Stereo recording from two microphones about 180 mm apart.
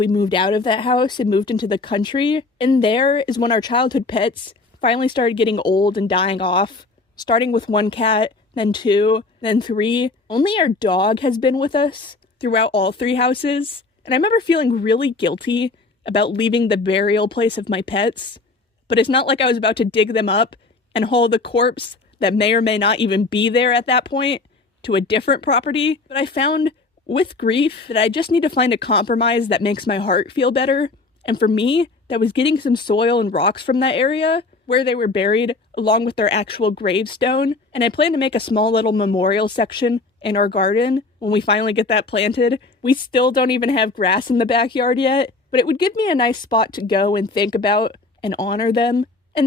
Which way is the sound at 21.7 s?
30° left (ahead or behind).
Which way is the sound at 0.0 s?
25° left (ahead or behind).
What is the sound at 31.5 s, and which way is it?
Speech, 30° left (ahead or behind).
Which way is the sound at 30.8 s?
30° left (ahead or behind).